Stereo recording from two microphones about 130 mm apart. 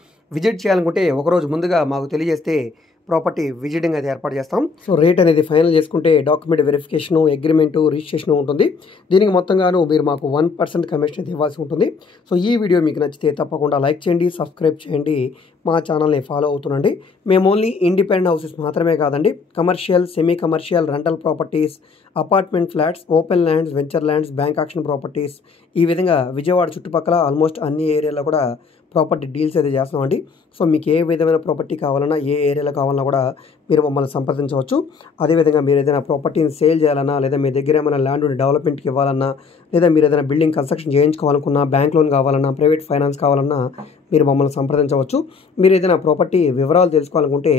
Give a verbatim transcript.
Visit చేయాలనుకుంటే ఒకరోజు ముందుగా మాకు తెలియజేస్తే ప్రాపర్టీ విజిటింగ్ అయితే ఏర్పాటు చేస్తాం. సో రేట్ అనేది ఫైనల్ చేసుకుంటే డాక్యుమెంట్ వెరిఫికేషను, అగ్రిమెంటు, రిజిస్ట్రేషన్ ఉంటుంది. దీనికి మొత్తంగాను మీరు మాకు వన్ పర్సెంట్ కమిషన్ అయితే ఇవ్వాల్సి ఉంటుంది. సో ఈ వీడియో మీకు నచ్చితే తప్పకుండా లైక్ చేయండి, సబ్స్క్రైబ్ చేయండి, మా ఛానల్ని ఫాలో అవుతుండండి. మేము ఓన్లీ ఇండిపెండెంట్ హౌసెస్ మాత్రమే కాదండి, commercial, semi commercial, rental properties, apartment flats, open lands, venture lands, bank auction properties, ఈ విధంగా విజయవాడ చుట్టుపక్కల ఆల్మోస్ట్ అన్ని ఏరియాలో కూడా ప్రాపర్టీ డీల్స్ అయితే చేస్తున్నామండి. సో మీకు ఏ విధమైన ప్రాపర్టీ కావాలన్నా, ఏ ఏరియాలో కావాలన్నా కూడా మీరు మమ్మల్ని సంప్రదించవచ్చు. అదేవిధంగా మీరు ఏదైనా ప్రాపర్టీని సేల్ చేయాలన్నా, లేదా మీ దగ్గర ఏమైనా ల్యాండ్ డెవలప్మెంట్కి ఇవ్వాలన్నా, లేదా మీరు ఏదైనా బిల్డింగ్ కన్స్ట్రక్షన్ చేయించుకోవాలనుకున్నా, బ్యాంక్ లోన్ కావాలన్నా, ప్రైవేట్ ఫైనాన్స్ కావాలన్నా మీరు మమ్మల్ని సంప్రదించవచ్చు. మీరు ఏదైనా ప్రాపర్టీ వివరాలు తెలుసుకోవాలనుకుంటే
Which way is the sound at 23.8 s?
45° left (ahead or behind).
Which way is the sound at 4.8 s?
50° left (ahead or behind).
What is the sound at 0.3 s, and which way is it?
A man's voice, centre (ahead or behind).